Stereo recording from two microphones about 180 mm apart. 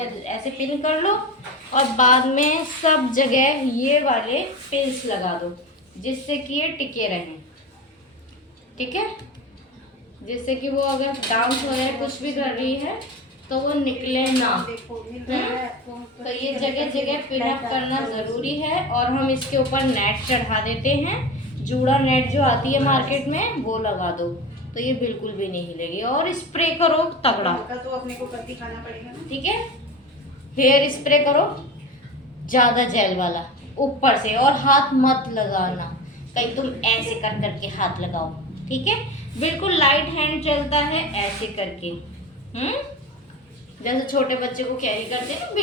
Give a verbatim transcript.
ऐसे पिन कर लो और बाद में सब जगह ये वाले पिन्स लगा दो जिससे कि ये टिके रहें, ठीक है। जिससे कि वो अगर डांस वगैरह कुछ भी कर रही है तो वो निकले ना। तो ये जगह जगह पिन अप करना ज़रूरी है। और हम इसके ऊपर नेट चढ़ा देते हैं, जूड़ा नेट जो आती है मार्केट में वो लगा दो तो ये बिल्कुल भी नहीं हिलेगी। और स्प्रे करो तगड़ा, तो अपने को कभी खाना पड़ेगा, ठीक है। हेयर स्प्रे करो ज़्यादा जेल वाला ऊपर से, और हाथ मत लगाना, कहीं तुम ऐसे कर करके हाथ लगाओ, ठीक है। बिल्कुल लाइट हैंड चलता है ऐसे करके, हम्म जैसे छोटे बच्चे को कैरी करते हैं।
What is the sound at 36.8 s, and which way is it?
A woman's voice, 45° left (ahead or behind).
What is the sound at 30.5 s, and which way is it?
A woman's voice, 50° left (ahead or behind).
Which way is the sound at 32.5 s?
45° left (ahead or behind).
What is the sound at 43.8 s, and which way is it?
A woman's voice, 50° left (ahead or behind).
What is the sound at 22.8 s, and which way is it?
A woman's voice, 45° left (ahead or behind).